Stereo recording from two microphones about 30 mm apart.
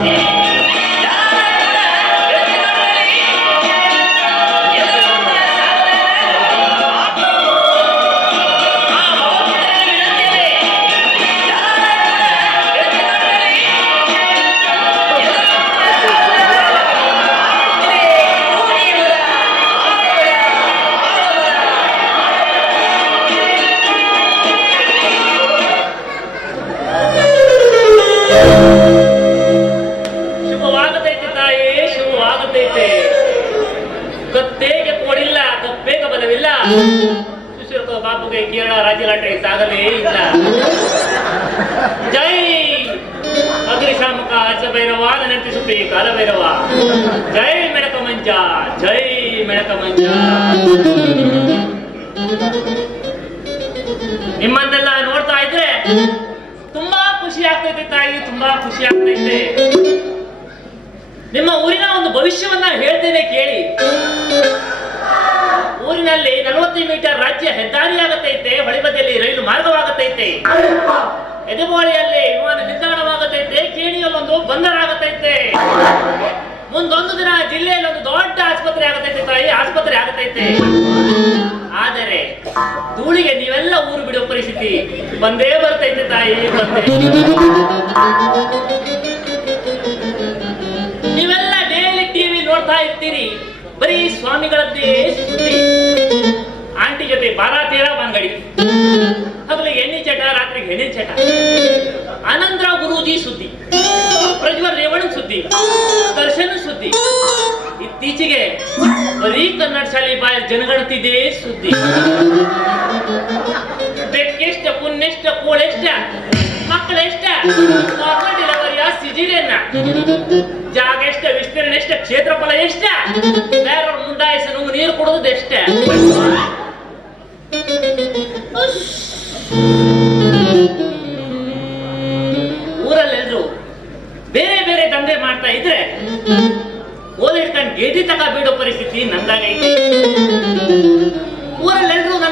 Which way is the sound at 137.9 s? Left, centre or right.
Right.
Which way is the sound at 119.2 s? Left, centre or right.
Centre.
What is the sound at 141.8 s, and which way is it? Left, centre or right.
A man's voice, left.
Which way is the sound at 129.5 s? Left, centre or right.
Centre.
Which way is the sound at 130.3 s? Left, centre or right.
Centre.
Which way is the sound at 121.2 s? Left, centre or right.
Centre.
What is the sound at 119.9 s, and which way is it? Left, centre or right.
A woman's voice, centre.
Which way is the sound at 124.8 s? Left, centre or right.
Centre.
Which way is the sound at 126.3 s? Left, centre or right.
Right.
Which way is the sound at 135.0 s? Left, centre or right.
Centre.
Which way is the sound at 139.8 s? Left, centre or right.
Right.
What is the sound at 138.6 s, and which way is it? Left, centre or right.
A woman's voice, centre.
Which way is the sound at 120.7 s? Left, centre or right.
Centre.